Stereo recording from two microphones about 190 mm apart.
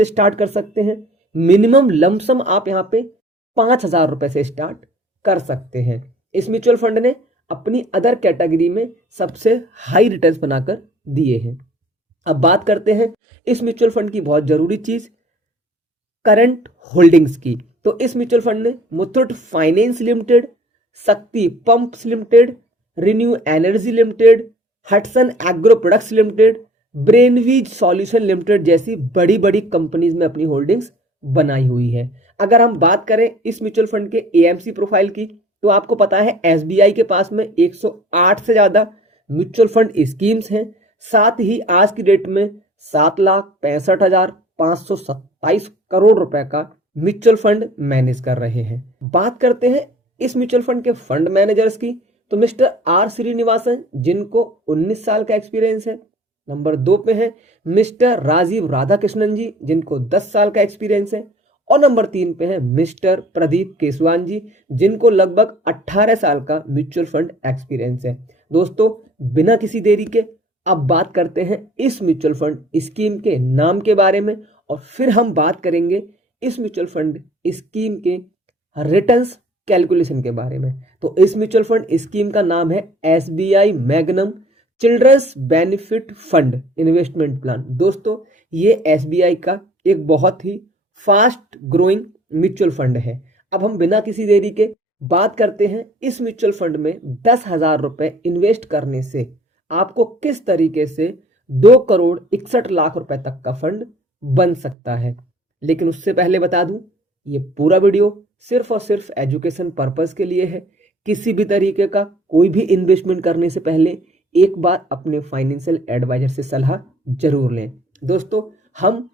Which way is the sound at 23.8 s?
40° right (ahead or behind).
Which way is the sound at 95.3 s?
35° right (ahead or behind).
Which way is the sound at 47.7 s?
40° right (ahead or behind).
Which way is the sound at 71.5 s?
30° right (ahead or behind).